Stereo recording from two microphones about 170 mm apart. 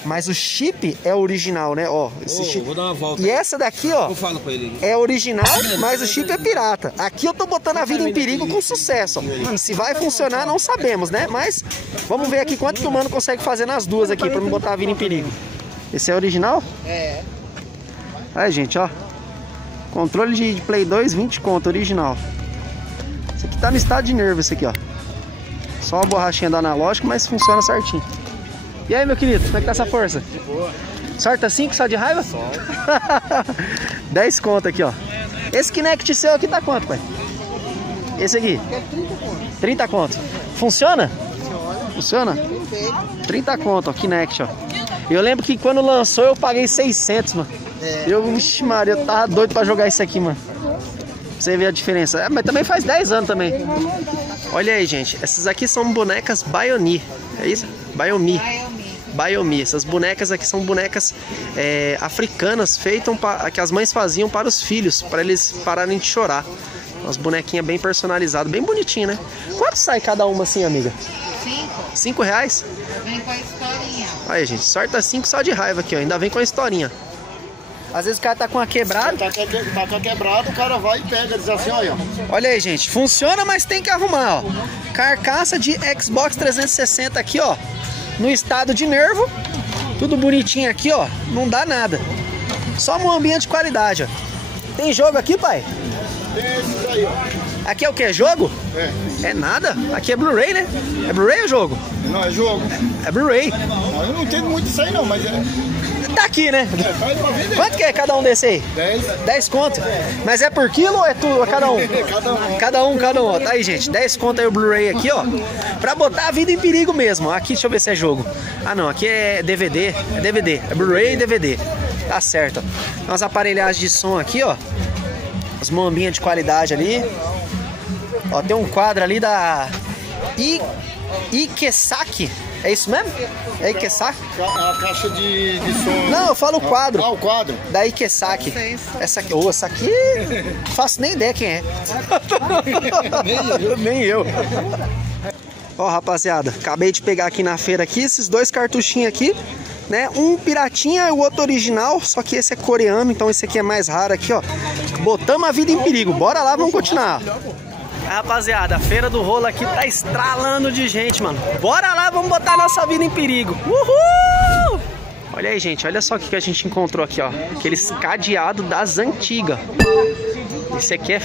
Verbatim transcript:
Mas o chip é original, né? Ó, esse oh, chip... Vou dar uma volta. E essa daqui, ó, eu falo pra ele. É original, mas o chip é pirata. Aqui eu tô botando a vida em perigo com sucesso, ó. Se vai funcionar, não sabemos, né? Mas vamos ver aqui quanto que o mano consegue fazer nas duas aqui pra não botar a vida em perigo. Esse é original? É. Aí, gente, ó. Controle de Play dois, vinte conto, original. Esse aqui tá no estado de nervo, esse aqui, ó. Só uma borrachinha do analógico, mas funciona certinho. E aí, meu querido, como é que tá essa força? De boa. Sorta cinco só de raiva? Só. dez conto aqui, ó. Esse Kinect seu aqui tá quanto, pai? Esse aqui? trinta conto. Funciona? Funciona? trinta conto, ó, Kinect, ó. Eu lembro que quando lançou eu paguei seiscentos, mano. É. Eu, vixi Maria, eu tava doido pra jogar isso aqui, mano. Pra você ver a diferença. É, mas também faz dez anos também. Olha aí, gente. Essas aqui são bonecas Biomi. É isso? Biomi. Biomi. Essas bonecas aqui são bonecas é, africanas feitas que as mães faziam para os filhos, para eles pararem de chorar. Umas bonequinhas bem personalizadas, bem bonitinha, né? Quanto sai cada uma assim, amiga? Cinco. Cinco reais? Vem com a historinha. Aí, gente, sorta cinco só de raiva aqui, ó. Ainda vem com a historinha. Às vezes o cara tá com a quebrada. Tá, tá com a quebrada, o cara vai e pega, diz assim, olha. Olha aí, gente, funciona, mas tem que arrumar, ó. Carcaça de Xbox trezentos e sessenta aqui, ó. No estado de nervo. Tudo bonitinho aqui, ó. Não dá nada. Só um ambiente de qualidade, ó. Tem jogo aqui, pai? Tem esses aí, ó. Aqui é o que? É jogo? É. É nada? Aqui é Blu-ray, né? É Blu-ray ou jogo? Não, é jogo. É, é Blu-ray. Eu não entendo muito isso aí não, mas é... Tá aqui, né? É, faz pra vender. Quanto que é cada um desse aí? dez. dez conto? Mas é por quilo ou é tudo? Cada um? Cada um. Cada um, cada um. Ó. Tá aí, gente. dez conto aí o Blu-ray aqui, ó. Pra botar a vida em perigo mesmo. Aqui, deixa eu ver se é jogo. Ah, não. Aqui é D V D. É D V D. É Blu-ray e D V D. Tá certo, ó. Umas aparelhagens de som aqui, ó. As mombinhas de qualidade ali. Ó, tem um quadro ali da I... Ikesaki. É isso mesmo? É Ikesaki? A caixa de, de som. Não, eu falo o quadro. Ah, o quadro. Da Ikesaki. Essa aqui. Oh, essa aqui. Não faço nem ideia quem é. Nem eu. Nem eu. Ó, rapaziada. Acabei de pegar aqui na feira aqui esses dois cartuchinhos aqui. Né? Um piratinha e o outro original. Só que esse é coreano, então esse aqui é mais raro aqui, ó. Botamos a vida em perigo. Bora lá, vamos continuar. Rapaziada, a feira do rolo aqui tá estralando de gente, mano. Bora lá, vamos botar nossa vida em perigo. Uhul! Olha aí, gente, olha só o que a gente encontrou aqui, ó. Aqueles cadeados das antigas. Esse aqui é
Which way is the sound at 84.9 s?
15° right (ahead or behind).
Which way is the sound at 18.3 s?
10° right (ahead or behind).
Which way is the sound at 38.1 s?
20° right (ahead or behind).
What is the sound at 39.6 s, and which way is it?
Speech, 10° right (ahead or behind).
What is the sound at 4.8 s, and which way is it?
Speech, 5° right (ahead or behind).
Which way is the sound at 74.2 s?
5° right (ahead or behind).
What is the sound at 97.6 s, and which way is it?
Speech, 5° right (ahead or behind).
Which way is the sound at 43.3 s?
Centre (ahead or behind).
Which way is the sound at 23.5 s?
15° right (ahead or behind).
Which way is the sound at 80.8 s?
70° right (ahead or behind).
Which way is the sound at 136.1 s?
15° right (ahead or behind).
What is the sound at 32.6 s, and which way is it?
Speech, 10° right (ahead or behind).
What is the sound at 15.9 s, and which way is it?
Speech, 15° right (ahead or behind).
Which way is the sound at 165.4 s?
15° right (ahead or behind).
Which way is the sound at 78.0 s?
10° right (ahead or behind).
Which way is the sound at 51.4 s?
10° right (ahead or behind).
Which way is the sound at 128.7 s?
10° right (ahead or behind).